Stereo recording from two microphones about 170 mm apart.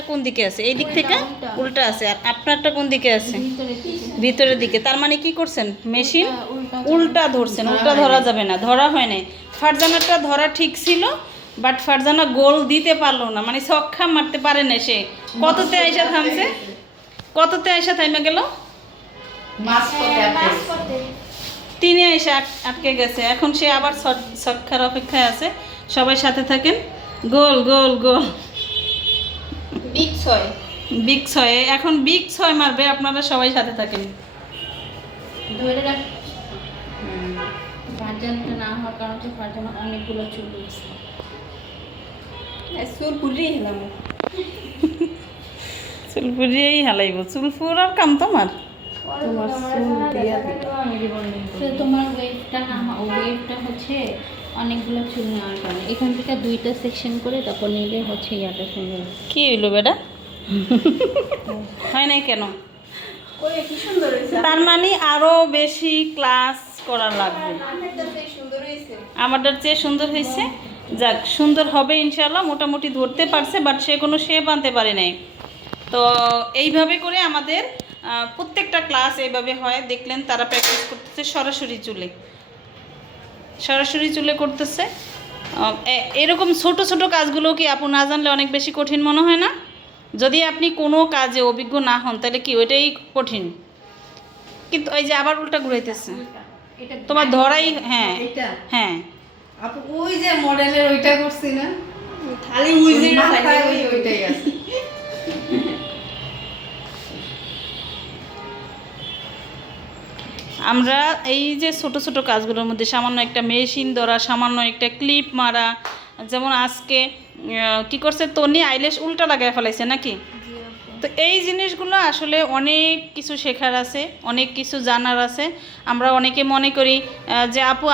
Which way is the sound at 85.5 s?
5° left (ahead or behind).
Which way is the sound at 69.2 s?
5° left (ahead or behind).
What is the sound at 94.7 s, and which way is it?
A woman's voice, 5° left (ahead or behind).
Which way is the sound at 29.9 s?
35° left (ahead or behind).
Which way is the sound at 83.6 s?
Centre (ahead or behind).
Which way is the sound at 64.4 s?
10° left (ahead or behind).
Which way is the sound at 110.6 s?
10° left (ahead or behind).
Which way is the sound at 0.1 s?
10° left (ahead or behind).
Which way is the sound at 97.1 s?
10° left (ahead or behind).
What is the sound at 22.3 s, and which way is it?
A woman's voice, 5° right (ahead or behind).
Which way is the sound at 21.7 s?
5° right (ahead or behind).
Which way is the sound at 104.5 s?
45° right (ahead or behind).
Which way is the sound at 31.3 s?
Centre (ahead or behind).